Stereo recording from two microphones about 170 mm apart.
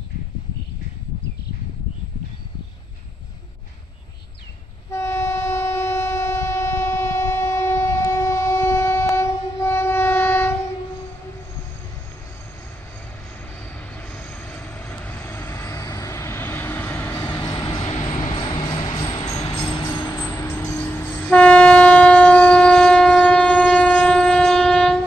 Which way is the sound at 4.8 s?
15° left (ahead or behind).